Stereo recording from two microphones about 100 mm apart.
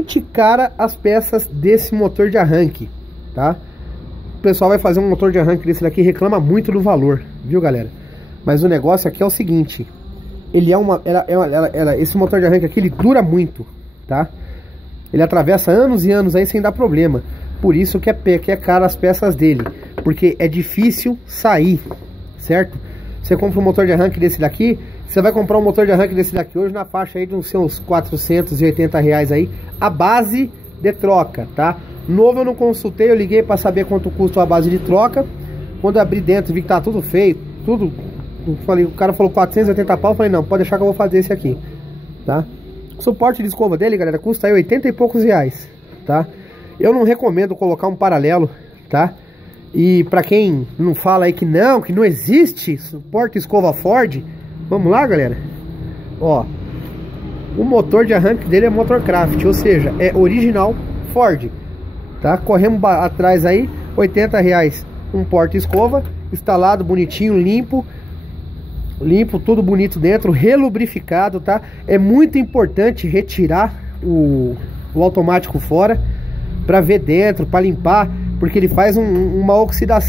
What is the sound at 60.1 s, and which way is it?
Speech, centre (ahead or behind).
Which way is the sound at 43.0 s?
35° right (ahead or behind).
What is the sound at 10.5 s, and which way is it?
A man's voice, 40° right (ahead or behind).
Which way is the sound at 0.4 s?
20° right (ahead or behind).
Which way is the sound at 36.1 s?
10° right (ahead or behind).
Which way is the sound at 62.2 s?
15° right (ahead or behind).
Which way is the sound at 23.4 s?
15° right (ahead or behind).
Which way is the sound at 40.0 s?
15° right (ahead or behind).